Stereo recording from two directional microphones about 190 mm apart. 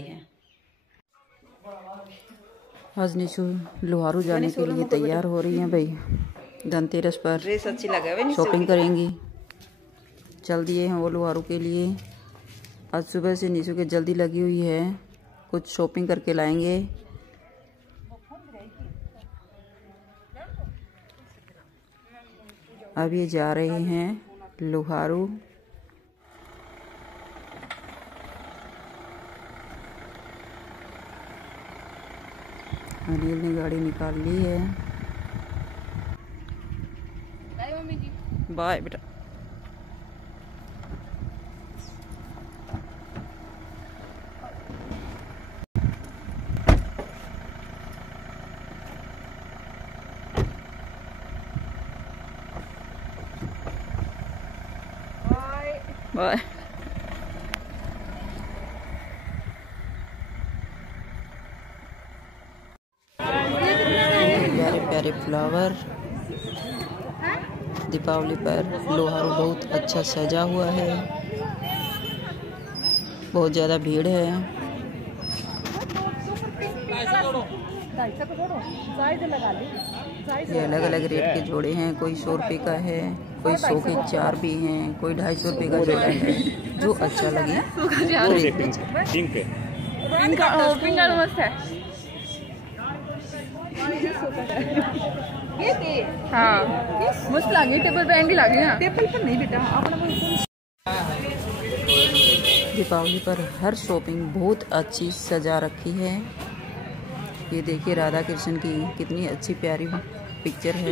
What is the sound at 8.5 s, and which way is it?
Speech, 25° left (ahead or behind).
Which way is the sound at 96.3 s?
10° right (ahead or behind).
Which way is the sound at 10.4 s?
20° left (ahead or behind).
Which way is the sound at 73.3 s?
20° left (ahead or behind).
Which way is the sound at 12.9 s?
15° left (ahead or behind).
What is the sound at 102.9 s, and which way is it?
Speech, 25° left (ahead or behind).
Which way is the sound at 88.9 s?
65° right (ahead or behind).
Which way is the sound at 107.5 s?
20° left (ahead or behind).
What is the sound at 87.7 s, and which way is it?
A woman's voice, 20° right (ahead or behind).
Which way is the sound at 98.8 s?
60° right (ahead or behind).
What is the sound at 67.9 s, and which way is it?
A man's voice, 20° left (ahead or behind).